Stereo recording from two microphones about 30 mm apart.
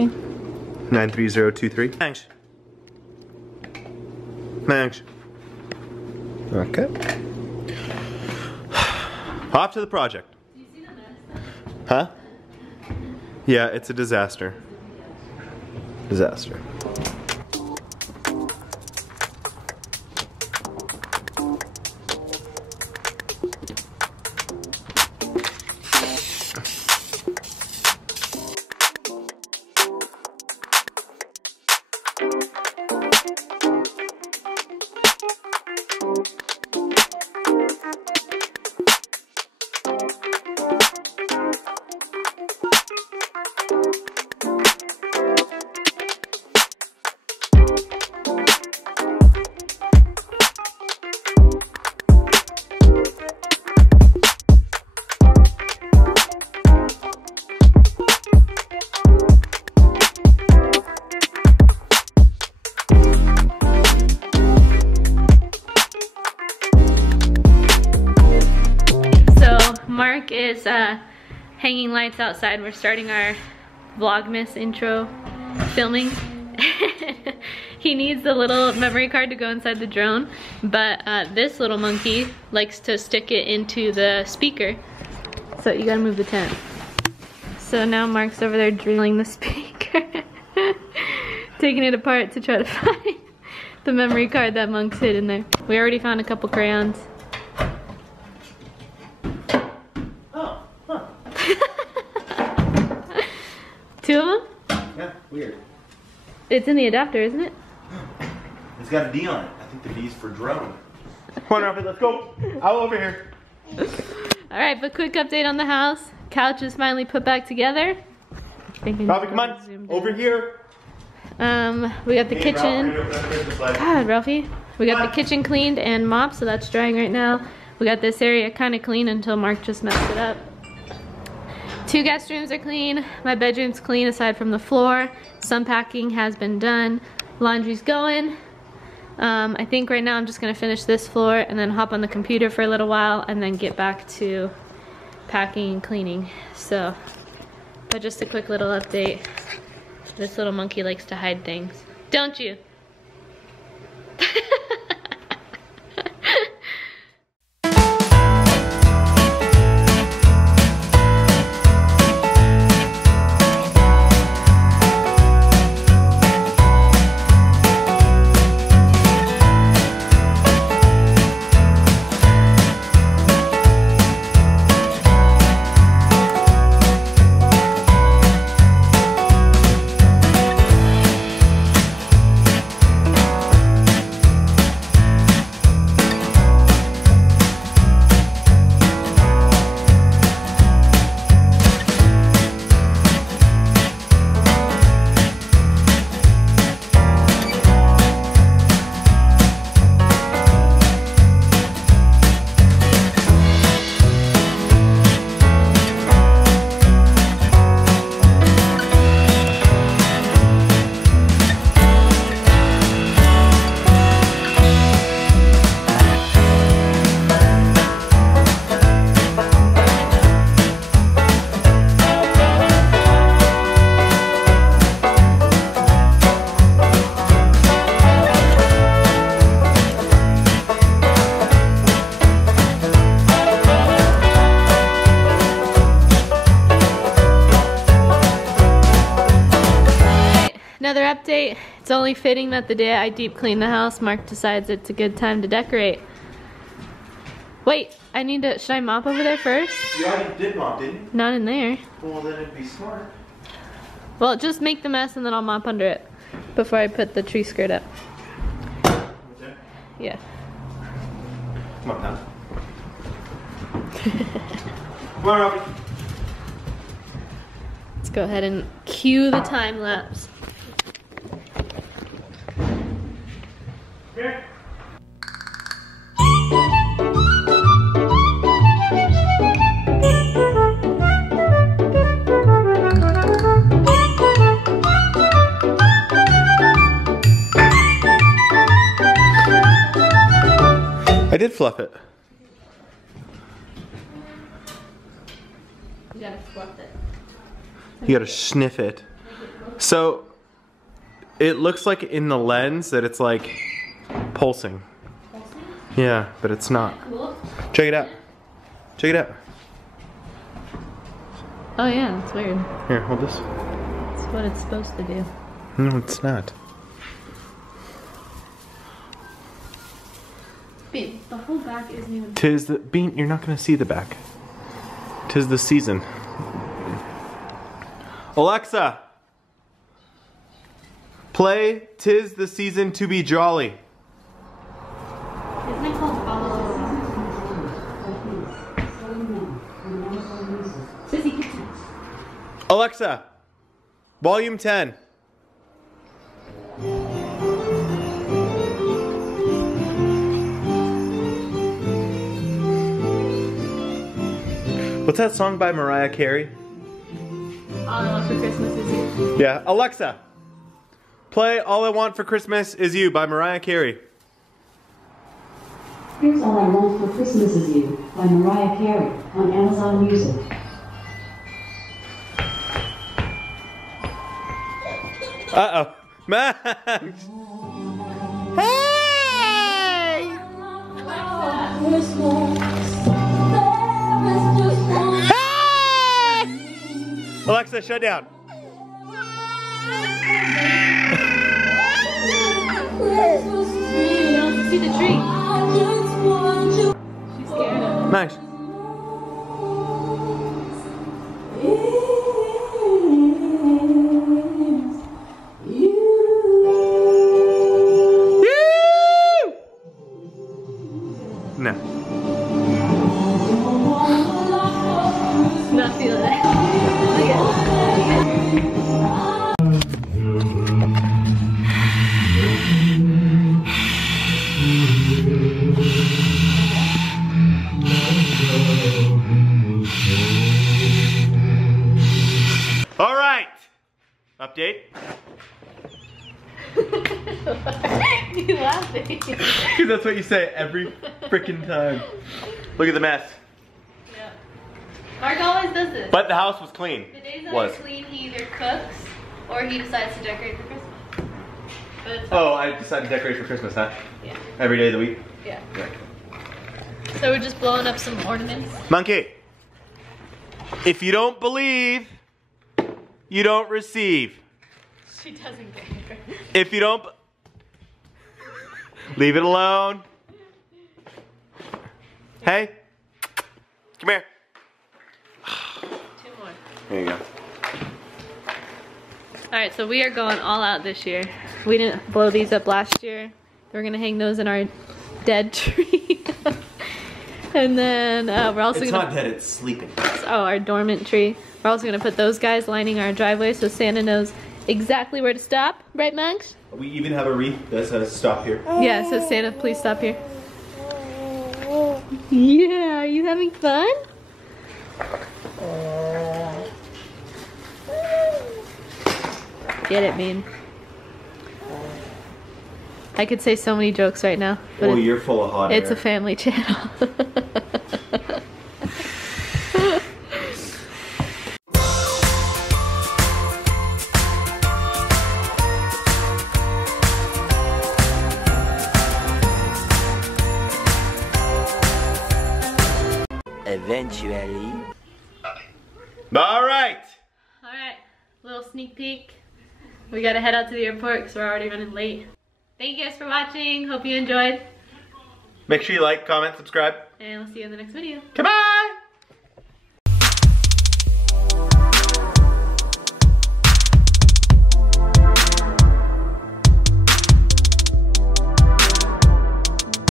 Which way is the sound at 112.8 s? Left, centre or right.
Right.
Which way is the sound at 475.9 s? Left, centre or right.
Centre.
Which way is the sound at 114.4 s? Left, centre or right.
Centre.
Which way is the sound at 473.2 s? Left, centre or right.
Left.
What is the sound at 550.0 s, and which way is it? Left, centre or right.
Music, centre.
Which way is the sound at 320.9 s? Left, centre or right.
Centre.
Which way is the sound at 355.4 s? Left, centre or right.
Left.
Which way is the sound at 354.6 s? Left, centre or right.
Centre.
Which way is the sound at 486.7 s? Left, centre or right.
Centre.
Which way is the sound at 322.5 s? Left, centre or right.
Centre.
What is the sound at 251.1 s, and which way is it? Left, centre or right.
A woman's voice, left.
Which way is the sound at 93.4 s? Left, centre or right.
Centre.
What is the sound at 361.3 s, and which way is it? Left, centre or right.
Speech, left.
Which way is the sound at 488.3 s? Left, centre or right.
Centre.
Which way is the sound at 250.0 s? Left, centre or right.
Centre.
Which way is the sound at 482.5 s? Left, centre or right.
Left.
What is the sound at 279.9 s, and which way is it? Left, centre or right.
Music, centre.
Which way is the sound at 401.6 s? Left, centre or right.
Centre.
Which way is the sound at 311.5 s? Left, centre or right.
Centre.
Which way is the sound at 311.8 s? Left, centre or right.
Centre.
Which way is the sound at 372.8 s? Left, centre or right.
Centre.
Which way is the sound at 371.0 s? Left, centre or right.
Left.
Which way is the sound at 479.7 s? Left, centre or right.
Centre.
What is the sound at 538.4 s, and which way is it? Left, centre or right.
Speech, centre.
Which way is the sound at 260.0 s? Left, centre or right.
Left.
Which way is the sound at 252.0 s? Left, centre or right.
Centre.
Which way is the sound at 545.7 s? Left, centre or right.
Centre.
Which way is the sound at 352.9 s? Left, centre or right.
Centre.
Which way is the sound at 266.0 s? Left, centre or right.
Centre.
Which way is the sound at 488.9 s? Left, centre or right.
Right.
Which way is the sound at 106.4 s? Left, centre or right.
Left.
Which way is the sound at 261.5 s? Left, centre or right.
Centre.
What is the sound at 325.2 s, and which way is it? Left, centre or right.
Speech, left.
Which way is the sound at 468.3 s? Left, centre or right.
Centre.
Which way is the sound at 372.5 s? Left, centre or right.
Centre.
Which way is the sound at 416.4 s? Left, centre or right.
Centre.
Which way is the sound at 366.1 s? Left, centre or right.
Centre.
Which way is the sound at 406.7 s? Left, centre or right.
Centre.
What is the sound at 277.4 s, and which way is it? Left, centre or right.
Music, right.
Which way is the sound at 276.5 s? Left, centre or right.
Right.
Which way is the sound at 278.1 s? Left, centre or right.
Right.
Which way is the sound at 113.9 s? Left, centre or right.
Centre.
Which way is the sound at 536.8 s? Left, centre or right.
Centre.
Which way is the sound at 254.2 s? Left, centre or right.
Left.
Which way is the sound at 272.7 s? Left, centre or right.
Centre.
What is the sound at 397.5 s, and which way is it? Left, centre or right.
Music, centre.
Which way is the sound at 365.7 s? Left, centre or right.
Centre.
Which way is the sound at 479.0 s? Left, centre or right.
Centre.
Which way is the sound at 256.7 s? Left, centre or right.
Centre.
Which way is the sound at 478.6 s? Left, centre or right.
Centre.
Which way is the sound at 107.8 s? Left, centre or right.
Centre.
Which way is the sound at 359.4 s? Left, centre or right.
Left.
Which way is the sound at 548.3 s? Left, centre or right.
Centre.